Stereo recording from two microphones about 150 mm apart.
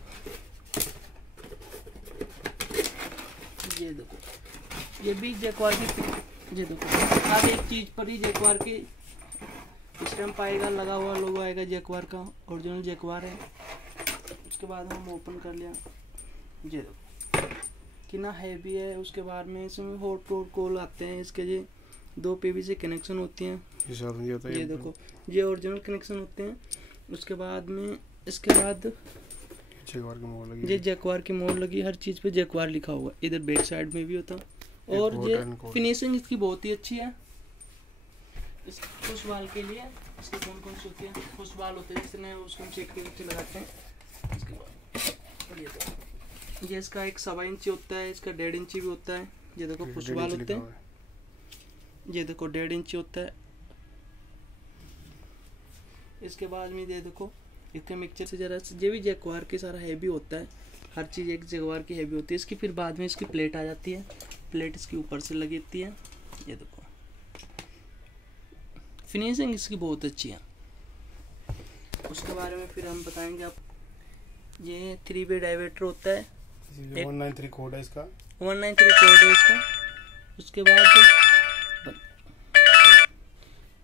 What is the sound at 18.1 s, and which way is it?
Speech, 25° right (ahead or behind).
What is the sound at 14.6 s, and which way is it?
Speech, 30° right (ahead or behind).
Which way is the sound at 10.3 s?
20° right (ahead or behind).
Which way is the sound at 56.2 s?
50° right (ahead or behind).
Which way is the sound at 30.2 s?
35° left (ahead or behind).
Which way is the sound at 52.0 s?
55° right (ahead or behind).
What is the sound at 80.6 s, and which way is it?
Music, 80° left.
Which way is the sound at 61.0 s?
25° right (ahead or behind).